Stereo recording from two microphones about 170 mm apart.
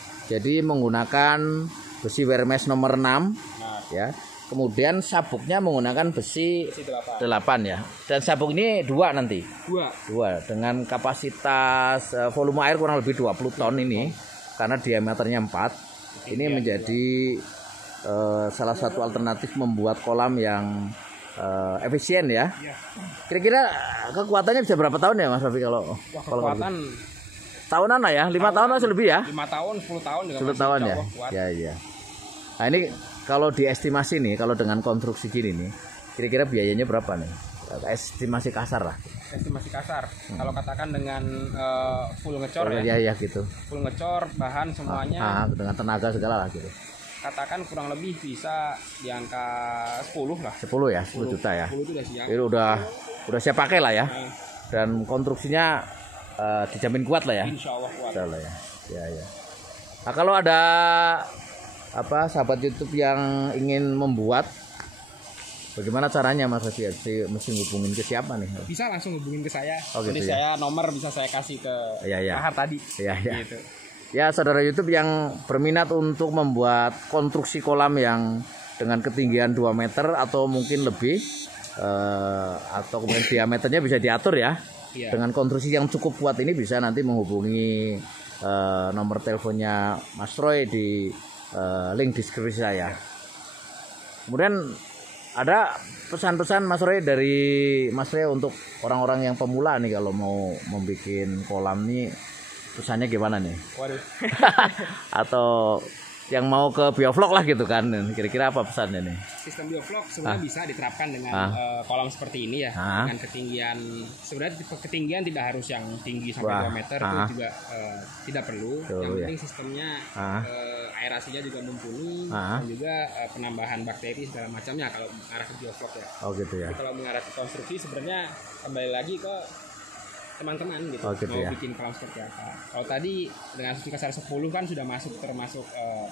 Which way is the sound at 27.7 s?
15° right (ahead or behind).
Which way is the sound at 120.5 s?
65° left (ahead or behind).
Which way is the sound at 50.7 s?
15° right (ahead or behind).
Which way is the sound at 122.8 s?
60° left (ahead or behind).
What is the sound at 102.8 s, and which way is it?
Speech, 10° right (ahead or behind).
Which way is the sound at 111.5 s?
45° left (ahead or behind).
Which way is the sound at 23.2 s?
20° right (ahead or behind).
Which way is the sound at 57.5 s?
45° left (ahead or behind).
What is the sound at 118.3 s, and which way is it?
Speech, 65° left (ahead or behind).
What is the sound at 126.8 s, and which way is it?
Speech, 55° left (ahead or behind).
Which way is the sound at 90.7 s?
20° right (ahead or behind).